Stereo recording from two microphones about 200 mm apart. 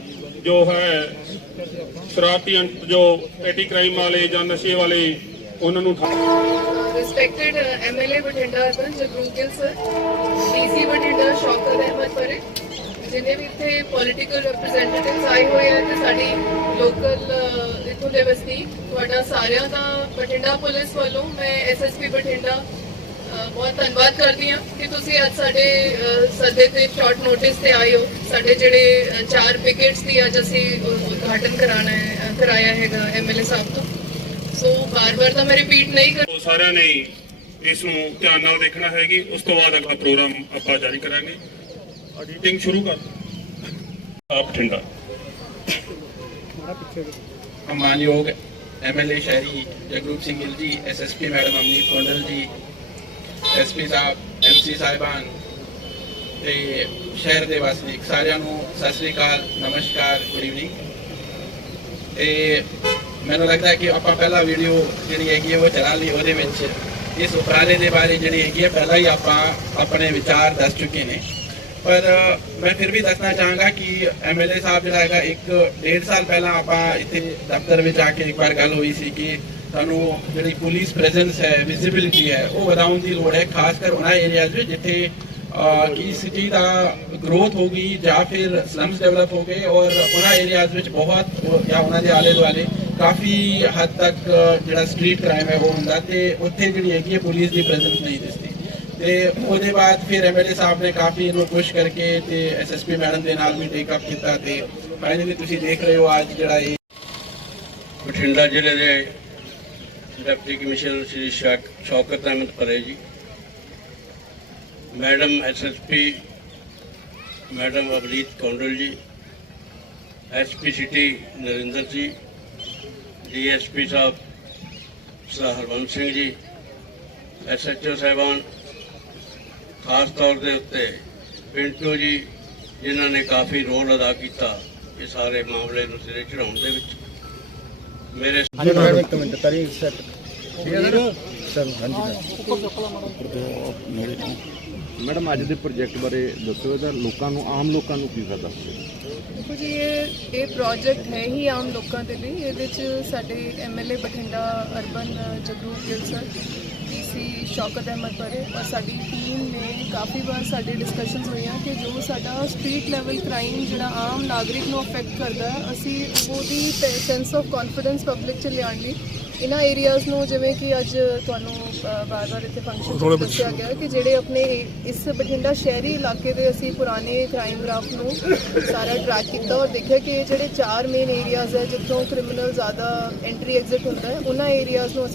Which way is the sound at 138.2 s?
60° right (ahead or behind).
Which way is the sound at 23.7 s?
60° right (ahead or behind).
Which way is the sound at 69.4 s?
60° right (ahead or behind).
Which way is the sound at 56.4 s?
60° right (ahead or behind).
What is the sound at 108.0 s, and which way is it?
A man's voice, 60° right (ahead or behind).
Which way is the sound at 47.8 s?
60° right (ahead or behind).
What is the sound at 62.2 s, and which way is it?
A man's voice, 60° right (ahead or behind).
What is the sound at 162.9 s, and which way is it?
Speech, 10° right (ahead or behind).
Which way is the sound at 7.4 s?
55° right (ahead or behind).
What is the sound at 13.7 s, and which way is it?
A man's voice, 60° right (ahead or behind).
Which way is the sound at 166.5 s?
20° right (ahead or behind).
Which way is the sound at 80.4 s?
60° right (ahead or behind).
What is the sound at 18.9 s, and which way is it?
A man's voice, 60° right (ahead or behind).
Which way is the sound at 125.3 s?
60° right (ahead or behind).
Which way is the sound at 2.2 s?
30° left (ahead or behind).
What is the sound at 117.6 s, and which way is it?
A man's voice, 60° right (ahead or behind).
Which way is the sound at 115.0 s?
60° right (ahead or behind).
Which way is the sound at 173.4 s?
15° right (ahead or behind).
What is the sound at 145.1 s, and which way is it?
Speech, 45° right (ahead or behind).